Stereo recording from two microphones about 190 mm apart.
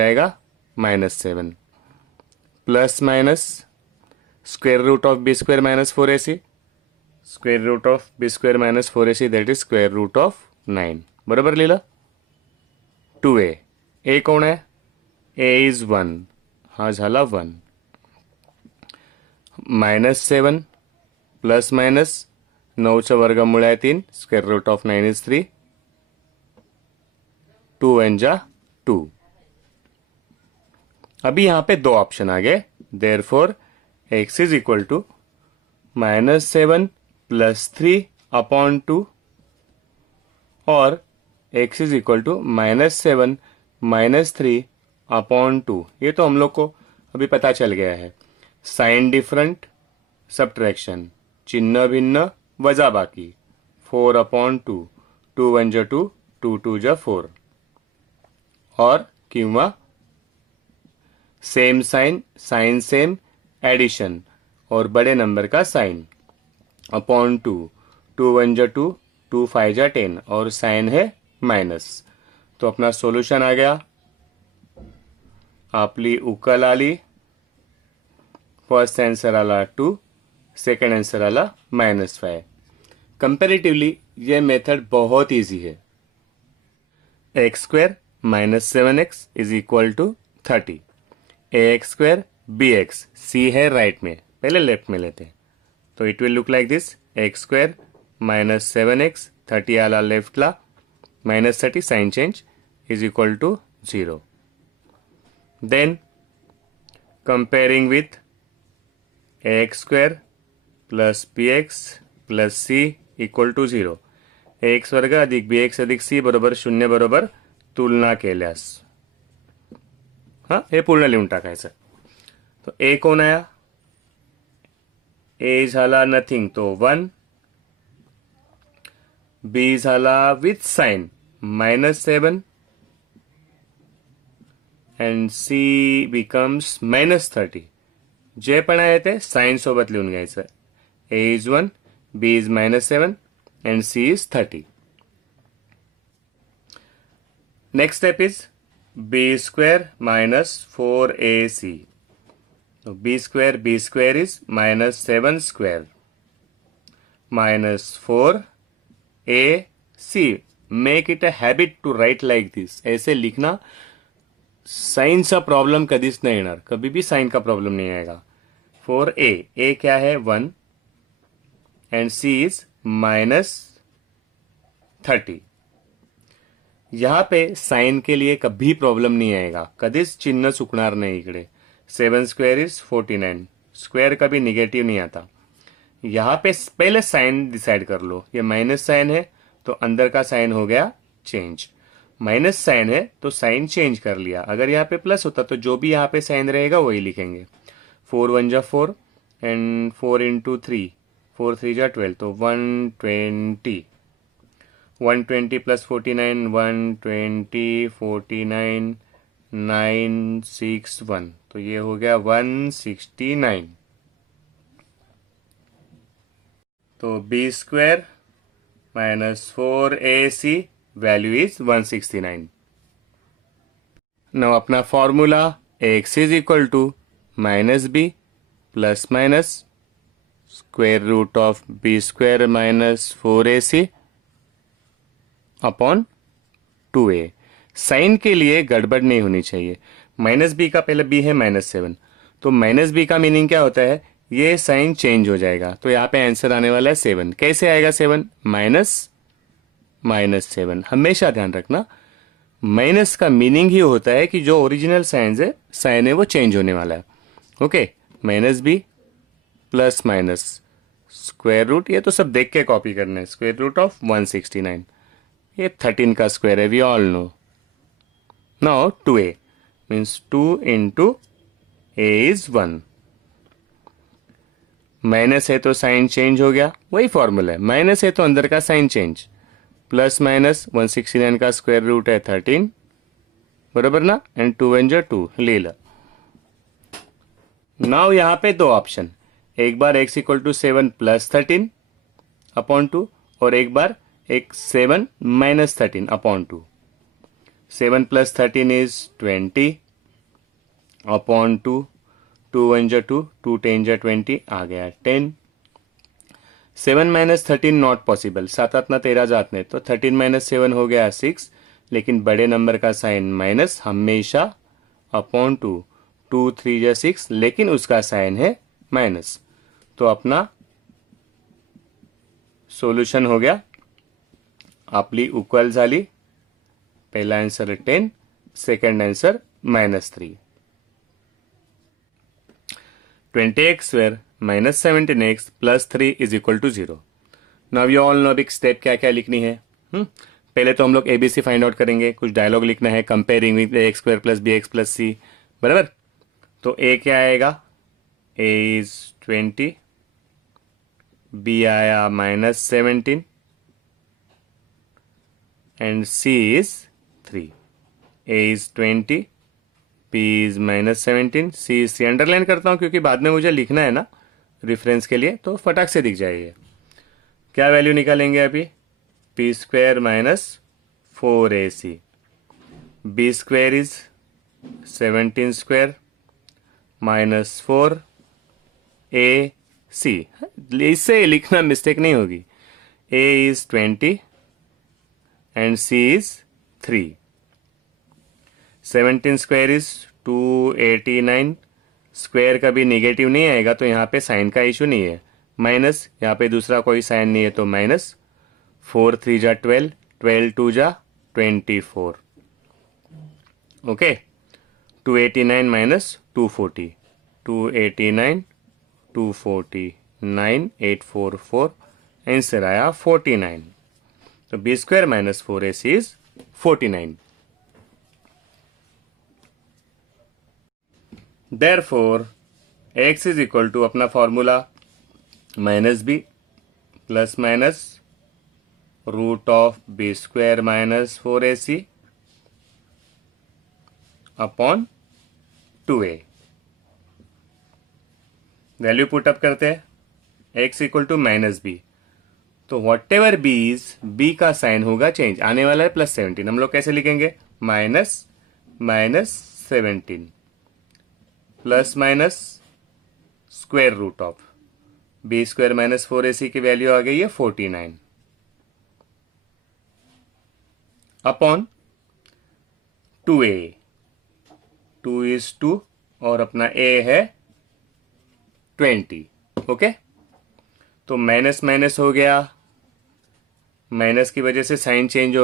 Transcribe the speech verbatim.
आएगा minus seven, plus minus square root of B square minus four A C, square root of B square minus four A see that is square root of nine. बरोबर लिहिलं. To ए, ए कोण आहे? ए is one, हा झाला one. Minus seven plus minus नऊच्या वर्गमूळ आहे तीन, square root of nine is three. To one जा टू. अभी यहाँ पे दो ऑप्शन आ गए. Therefore x is equal to minus seven plus three upon two और x is equal to minus seven minus three upon two. ये तो हम लोग को अभी पता चल गया है. साइन डिफरेंट, सब्ट्रैक्शन, चिन्ह भिन्न, वजा बाकी, four upon two. To one जा टू, टू टू जा फोर. और किंवा same sign, sign same, addition और बड़े नंबर का sine upon two. To one जा टू, टू फाइव जा टेन और साइन है माइनस. तो अपना सॉल्यूशन आ गया. आपली उकल आली. फर्स्ट आंसर आला टू, सेकंड आंसर आला माइनस फाइव. कंपेरेटिवली ये मेथड बहुत इजी है. X square minus seven x is equal to thirty. A x square B x, सी है राइट में, पहले लेफ्ट में लेते हैं. तो it will look like this. X square minus seven x, thirty आला left La, minus thirty sine change is equal to zero. Then comparing with A x square plus B x plus C equal to zero. A x वर्ग अधिक B x अधिक सी बरोबर शून्य बरोबर तुलना केल्यास. हा हे पूर्ण लिहून टाकायचं. तो ए कोण आया? ए झाला नथिंग तो वन. बी झाला with sign minus seven and C becomes minus thirty. जे पण आहे ते साइन सोबत लिहून घ्यायचं. ए is one, B is minus seven and C is thirty. Next step is B square minus four A C. B square B square is minus seven square minus four A C. Make it a habit to right like this. ऐसे लिखना. साइनचा problem कधीच नाही येणार, कभी भी sign का problem नहीं आएगा. फोर ए, ए क्या है? One and C is minus thirty. यहां पे साइन के लिए कभी प्रॉब्लम नहीं आएगा, कधीच चिन्ह चुकणार नाही इकडे. Seven square is forty nine. Square कभी निगेटिव नहीं आता. यहां पे पहले साइन डिसाइड कर लो. ये माइनस साइन है तो अंदर का साइन हो गया चेंज. माइनस साइन है तो साइन चेंज कर लिया. अगर यहाँ पे प्लस होता तो जो भी यहाँ पे साइन रहेगा वही लिखेंगे. फोर वन जा four and four into three, four three जा ट्वेल्व तो one twenty. One twenty plus forty nine, one twenty, forty nine, nine six one. तो ये हो गया वन सिक्सटी नाइन. तो B square minus four A C value is one sixty nine. Now अपना formula x is equal to minus B plus minus square root of B square minus four A C upon two A. Sign के लिए गड़बड़ नहीं होनी चाहिए. Minus B का पहले B है माइनस सेवन, तो माइनस बी का मीनिंग क्या होता है? ये साइन चेंज हो जाएगा. तो यहाँ पे आंसर आने वाला है सेवन. कैसे आएगा सेवन? Minus minus seven. हमेशा ध्यान रखना माइनस का मीनिंग ही होता है कि जो ओरिजिनल साइन है साइन है वो चेंज होने वाला है। Okay, minus B plus minus square root, ये तो सब देख के कॉपी करना है, square root of one sixty nine, ये थर्टीन का स्क्वायर है, we all know. Now to A means two into A is one. Minus है तो साइन चेंज हो गया, वही फॉर्मूला है, माइनस है तो अंदर का sign change, plus minus one sixty nine का स्क्वायर रूट है थर्टीन, बराबर ना, एंड टू वन जो टू ले ला। नाउ यहां पे दो ऑप्शन, एक बार x equal to seven plus thirteen upon two और एक बार एक seven minus thirteen upon two. Seven plus thirteen is twenty upon two, to one जा टू, टू टेन जा ट्वेंटी, आ गया ten. Seven minus thirteen not possible, सात आठ ना तेरह जात ने, तो थर्टीन माइनस सेवन हो गया सिक्स, लेकिन बड़े नंबर का साइन माइनस हमेशा अपॉन टू, टू थ्री जा सिक्स, लेकिन उसका साइन है माइनस। तो अपना सोल्यूशन हो गया, आपली इक्वल झाली, पहला answer ten, second answer minus three. Twenty x square minus seventeen x plus three is equal to zero. Now you all know अभी स्टेप क्या क्या लिखनी है। हुँ? पहले तो हम लोग एबीसी फाइंड आउट करेंगे, कुछ डायलॉग लिखना है, comparing with A x square plus B x plus सी, बराबर। तो ए क्या आएगा, ए इज ट्वेंटी, बी आया minus seventeen and C is three. A is twenty, P is minus seventeen, C is three. Underline करता हूं क्योंकि बाद में मुझे लिखना है ना रेफरेंस के लिए, तो फटाक से दिख जाएगा। क्या वैल्यू निकालेंगे अभी, P square minus four A C, B square is seventeen square minus four ए सी, इससे लिखना मिस्टेक नहीं होगी। ए is twenty and C is three. Seventeen square is to eighty nine, square कभी नेगेटिव नहीं आएगा तो यहाँ पे साइन का इशू नहीं है, माइनस, यहाँ पे दूसरा कोई साइन नहीं है तो माइनस, फोर थ्री जा ट्वेल्व, ट्वेल्व टू जा twenty four. Okay, to eighty nine minus two forty, to eighty nine, to forty nine, eight four four, answer आया फोर्टी नाइन। तो B square minus four A C is forty nine. Therefore, x is equal to अपना formula minus B plus minus root of B square minus four A C upon two A. Value put up करते हैं, x equal to minus B, तो what ever be is, B का sign होगा change, आने वाला है plus seventeen, हम लोग कैसे लिखेंगे, minus minus seventeen plus minus square root of B square minus four ए सी की वैल्यू आ गई है forty nine upon two A, two is to और अपना ए है ट्वेंटी। ओके, तो माइनस माइनस हो गया, माइनस की वजह से साइन चेंज हो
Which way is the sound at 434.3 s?
45° right (ahead or behind).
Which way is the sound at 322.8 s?
30° right (ahead or behind).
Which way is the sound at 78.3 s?
30° right (ahead or behind).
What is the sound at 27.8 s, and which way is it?
Speech, 45° right (ahead or behind).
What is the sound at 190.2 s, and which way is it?
Speech, 40° right (ahead or behind).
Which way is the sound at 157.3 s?
40° right (ahead or behind).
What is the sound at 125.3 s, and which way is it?
Speech, 45° right (ahead or behind).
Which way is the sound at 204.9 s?
40° right (ahead or behind).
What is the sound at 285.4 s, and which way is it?
Speech, 45° right (ahead or behind).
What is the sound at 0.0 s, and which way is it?
Speech, 45° right (ahead or behind).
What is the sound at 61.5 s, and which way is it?
Speech, 30° right (ahead or behind).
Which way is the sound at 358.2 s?
50° right (ahead or behind).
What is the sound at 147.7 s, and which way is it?
Speech, 45° right (ahead or behind).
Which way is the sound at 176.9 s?
40° right (ahead or behind).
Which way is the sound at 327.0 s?
30° right (ahead or behind).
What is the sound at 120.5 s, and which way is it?
Speech, 50° right (ahead or behind).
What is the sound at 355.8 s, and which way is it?
Speech, 55° right (ahead or behind).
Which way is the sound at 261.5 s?
50° right (ahead or behind).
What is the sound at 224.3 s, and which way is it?
Speech, 55° right (ahead or behind).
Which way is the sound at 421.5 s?
45° right (ahead or behind).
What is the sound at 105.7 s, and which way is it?
Speech, 50° right (ahead or behind).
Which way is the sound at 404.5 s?
50° right (ahead or behind).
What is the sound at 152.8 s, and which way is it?
Speech, 45° right (ahead or behind).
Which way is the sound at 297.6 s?
35° right (ahead or behind).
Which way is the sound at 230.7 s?
50° right (ahead or behind).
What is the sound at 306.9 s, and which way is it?
Speech, 35° right (ahead or behind).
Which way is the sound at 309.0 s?
35° right (ahead or behind).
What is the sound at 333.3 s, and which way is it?
Speech, 50° right (ahead or behind).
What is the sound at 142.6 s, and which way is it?
Speech, 45° right (ahead or behind).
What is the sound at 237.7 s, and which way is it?
Speech, 45° right (ahead or behind).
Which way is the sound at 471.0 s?
45° right (ahead or behind).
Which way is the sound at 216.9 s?
45° right (ahead or behind).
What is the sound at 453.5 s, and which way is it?
Speech, 45° right (ahead or behind).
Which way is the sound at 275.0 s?
50° right (ahead or behind).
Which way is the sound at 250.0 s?
50° right (ahead or behind).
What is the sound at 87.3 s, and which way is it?
Speech, 50° right (ahead or behind).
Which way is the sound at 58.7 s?
30° right (ahead or behind).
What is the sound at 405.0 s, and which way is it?
Speech, 50° right (ahead or behind).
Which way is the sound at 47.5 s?
35° right (ahead or behind).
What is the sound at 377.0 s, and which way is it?
Speech, 55° right (ahead or behind).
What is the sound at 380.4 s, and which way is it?
Speech, 50° right (ahead or behind).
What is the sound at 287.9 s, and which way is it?
Speech, 35° right (ahead or behind).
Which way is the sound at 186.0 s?
35° right (ahead or behind).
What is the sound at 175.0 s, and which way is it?
Speech, 40° right (ahead or behind).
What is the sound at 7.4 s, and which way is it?
Speech, 45° right (ahead or behind).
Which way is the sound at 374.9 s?
55° right (ahead or behind).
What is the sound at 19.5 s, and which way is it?
Speech, 50° right (ahead or behind).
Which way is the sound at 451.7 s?
45° right (ahead or behind).